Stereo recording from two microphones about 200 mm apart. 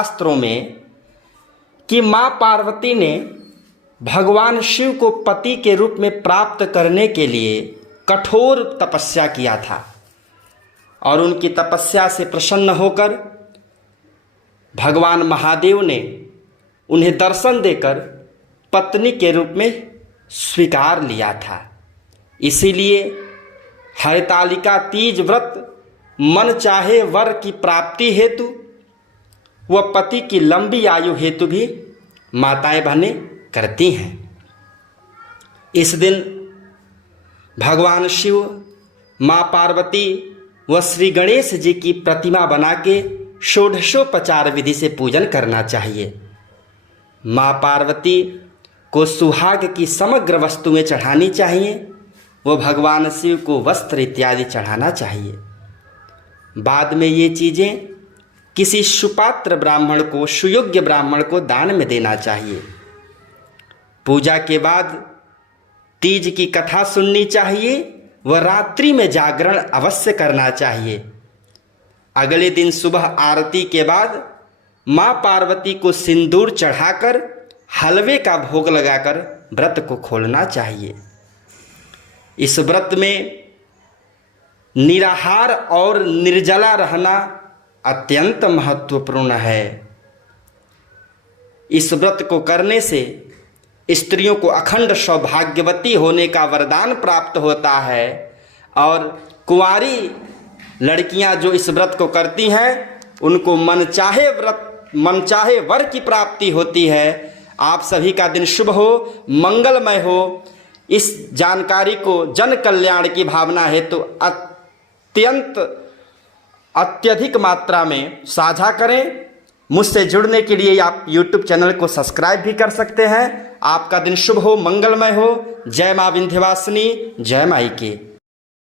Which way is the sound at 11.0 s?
25° left (ahead or behind).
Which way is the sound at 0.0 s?
20° left (ahead or behind).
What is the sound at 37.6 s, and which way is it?
A man's voice, 35° left (ahead or behind).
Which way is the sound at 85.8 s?
35° left (ahead or behind).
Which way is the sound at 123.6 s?
25° left (ahead or behind).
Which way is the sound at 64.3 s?
35° left (ahead or behind).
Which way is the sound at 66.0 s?
40° left (ahead or behind).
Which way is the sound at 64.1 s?
35° left (ahead or behind).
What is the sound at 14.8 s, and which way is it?
A man's voice, 30° left (ahead or behind).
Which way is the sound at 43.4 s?
35° left (ahead or behind).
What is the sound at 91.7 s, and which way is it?
A man's voice, 35° left (ahead or behind).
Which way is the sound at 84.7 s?
40° left (ahead or behind).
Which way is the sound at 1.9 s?
25° left (ahead or behind).